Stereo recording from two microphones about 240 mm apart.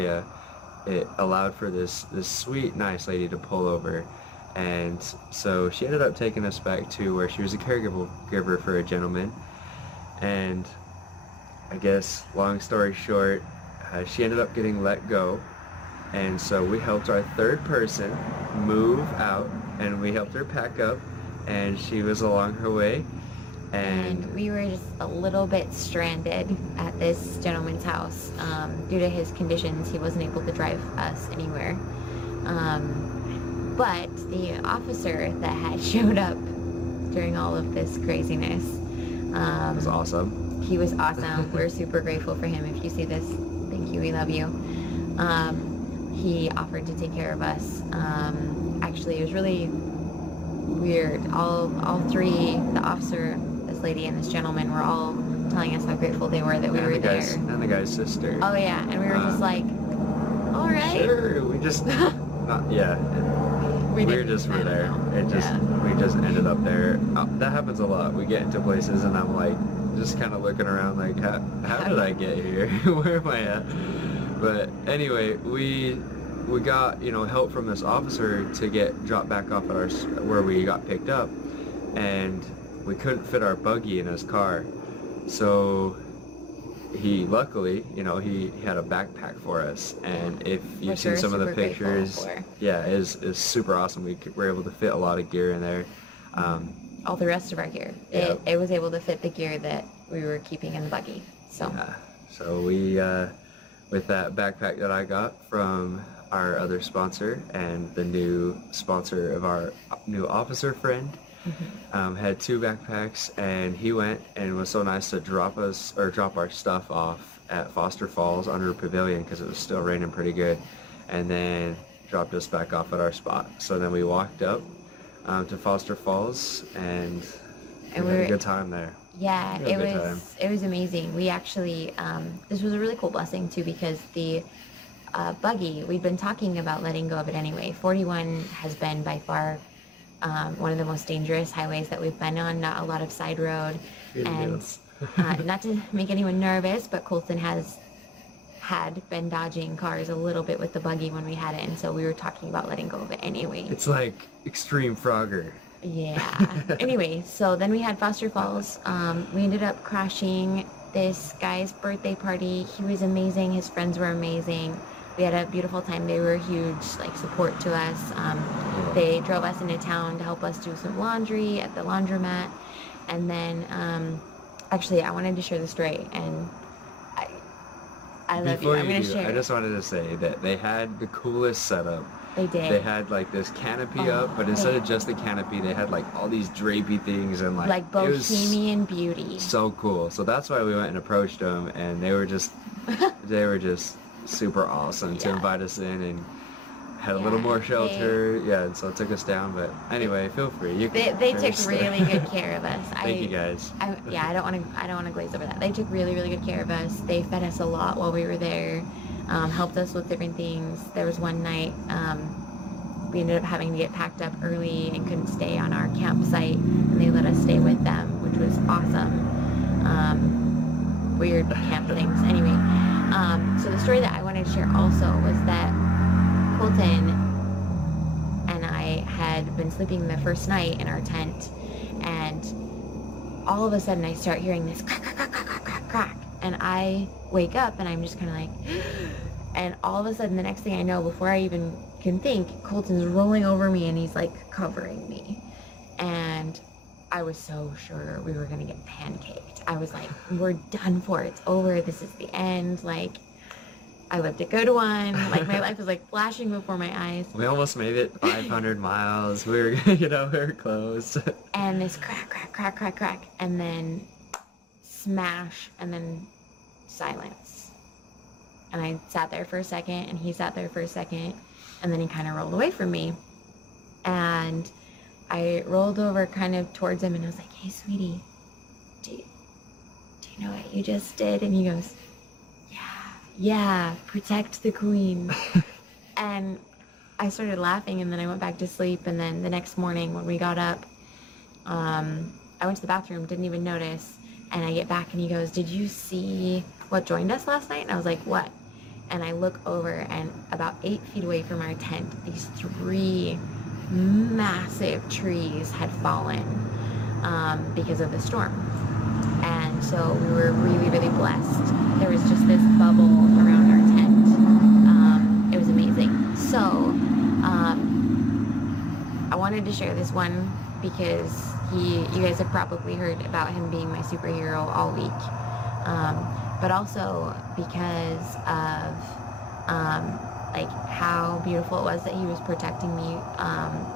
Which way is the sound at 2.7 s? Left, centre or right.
Centre.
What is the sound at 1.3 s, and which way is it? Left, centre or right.
Speech, left.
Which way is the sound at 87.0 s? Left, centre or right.
Centre.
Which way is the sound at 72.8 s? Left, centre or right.
Left.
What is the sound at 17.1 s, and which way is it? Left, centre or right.
Speech, left.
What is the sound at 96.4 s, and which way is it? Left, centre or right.
Speech, left.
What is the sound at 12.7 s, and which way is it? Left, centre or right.
Speech, left.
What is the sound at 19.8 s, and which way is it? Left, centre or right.
Speech, centre.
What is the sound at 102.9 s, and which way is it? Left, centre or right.
Speech, left.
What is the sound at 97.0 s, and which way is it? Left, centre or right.
Speech, centre.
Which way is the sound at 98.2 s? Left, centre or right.
Left.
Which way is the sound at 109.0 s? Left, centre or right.
Left.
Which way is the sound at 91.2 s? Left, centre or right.
Left.